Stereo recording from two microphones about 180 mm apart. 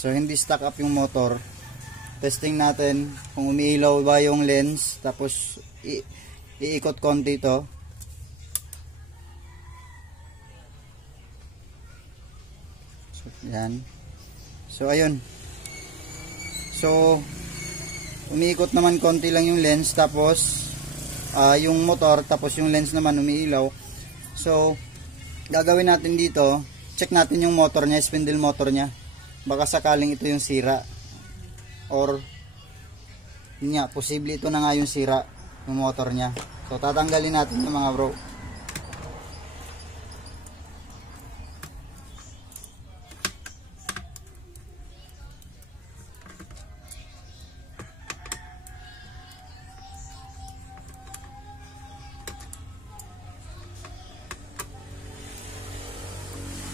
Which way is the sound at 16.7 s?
45° right (ahead or behind).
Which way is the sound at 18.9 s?
45° right (ahead or behind).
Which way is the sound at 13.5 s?
50° right (ahead or behind).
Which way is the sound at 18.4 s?
45° right (ahead or behind).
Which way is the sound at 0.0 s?
50° right (ahead or behind).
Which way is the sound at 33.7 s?
30° right (ahead or behind).